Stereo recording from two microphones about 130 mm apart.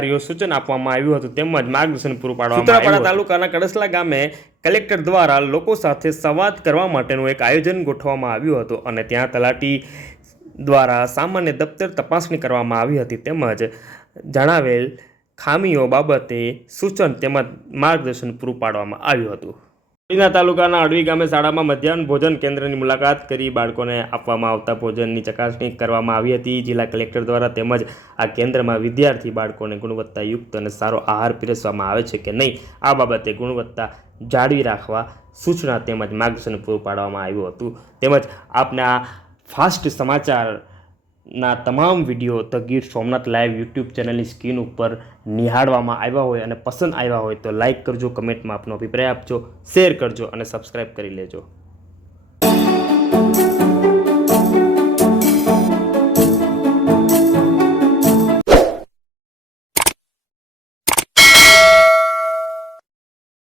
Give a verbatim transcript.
સૂચન આપવામાં આવ્યું હતું તેમજ માર્ગદર્શન પૂરું પાડવામાં આવ્યું. સૂત્રાપાડા તાલુકાના કડસલા ગામે કલેક્ટર દ્વારા લોકો સાથે સંવાદ કરવા માટેનું એક આયોજન ગોઠવવામાં આવ્યું હતું અને ત્યાં તલાટી દ્વારા સામાન્ય દફતર તપાસણી કરવામાં આવી હતી તેમજ જણાવેલ ખામીઓ બાબતે સૂચન તેમજ માર્ગદર્શન પૂરું પાડવામાં આવ્યું હતું. અડીના તાલુકાના અડવી ગામે શાળામાં મધ્યાહન ભોજન કેન્દ્રની મુલાકાત કરી બાળકોને આપવામાં આવતા ભોજનની ચકાસણી કરવામાં આવી હતી. જિલ્લા કલેક્ટર દ્વારા તેમજ આ કેન્દ્રમાં વિદ્યાર્થી બાળકોને ગુણવત્તાયુક્ત અને સારો આહાર પીરસવામાં આવે છે કે નહીં આ બાબતે ગુણવત્તા જાળવી રાખવા સૂચના તેમજ માર્ગદર્શન પૂરું પાડવામાં આવ્યું હતું. તેમજ આપના ફાસ્ટ સમાચારના તમામ video the Gir Somnath live YouTube ચેનલની સ્ક્રીન ઉપર નિહાળવામાં આવ્યા હોય અને પસંદ આવ્યા હોય તો લાઇક કરજો, કમેન્ટમાં આપનો અભિપ્રાય આપજો, શેર કરજો અને સબસ્ક્રાઈબ કરી લેજો.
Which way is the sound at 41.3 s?
60° right (ahead or behind).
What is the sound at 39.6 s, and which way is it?
Speech, 30° right (ahead or behind).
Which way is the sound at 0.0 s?
15° right (ahead or behind).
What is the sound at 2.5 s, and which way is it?
A man's voice, 20° right (ahead or behind).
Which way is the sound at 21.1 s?
15° right (ahead or behind).